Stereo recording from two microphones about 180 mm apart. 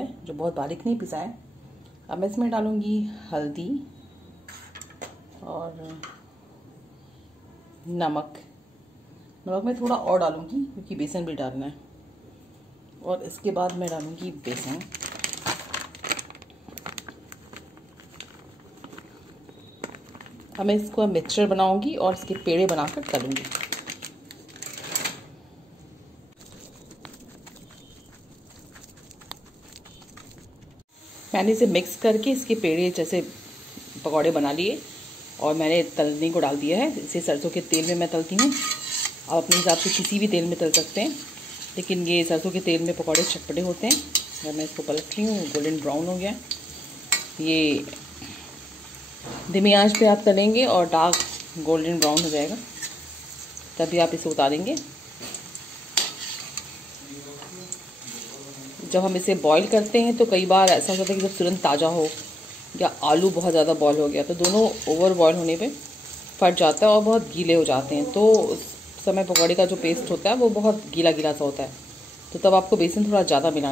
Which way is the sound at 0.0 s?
Centre (ahead or behind).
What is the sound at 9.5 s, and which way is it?
A man's voice, 5° right (ahead or behind).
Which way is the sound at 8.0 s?
Centre (ahead or behind).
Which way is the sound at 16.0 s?
50° right (ahead or behind).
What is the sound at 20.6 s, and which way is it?
A woman's voice, centre (ahead or behind).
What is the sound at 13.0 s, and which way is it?
A man's voice, 5° right (ahead or behind).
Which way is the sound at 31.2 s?
Centre (ahead or behind).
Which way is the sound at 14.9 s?
50° right (ahead or behind).